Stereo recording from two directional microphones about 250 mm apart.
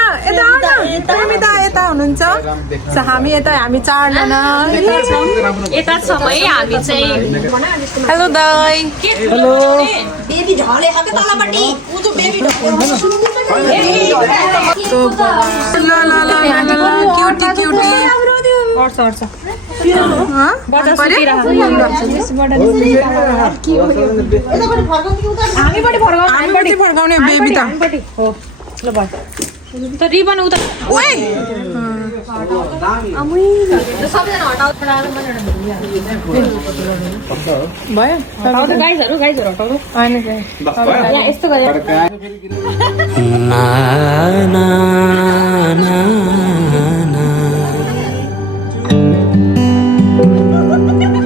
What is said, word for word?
यता यता हुनुहुन्छ हामी यता हामी चारजना यता छौँ है हामी चाहिँ हेलो दाइ हेलो बेबी ढले खाके तलपट्टि उ त बेबी ढले ल ल ल ल क्युटी क्युटी गर्छ गर्छ ह बजा सुतिरा यसबाट हामीबाट फर्काउने हामीबाट फर्काउने बेबी त हो ल भाइ त रिबन उता ओए अमुई सबजना हटाउ थोडा मलाई भयो हटाउ त गाइजहरु गाइजहरु हटाउ हैन गाइस यहाँ यस्तो गरे ना ना ना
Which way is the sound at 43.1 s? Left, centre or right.
Centre.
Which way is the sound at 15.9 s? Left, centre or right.
Centre.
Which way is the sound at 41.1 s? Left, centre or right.
Centre.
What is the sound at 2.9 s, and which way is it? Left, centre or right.
A woman's voice, centre.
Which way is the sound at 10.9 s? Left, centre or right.
Right.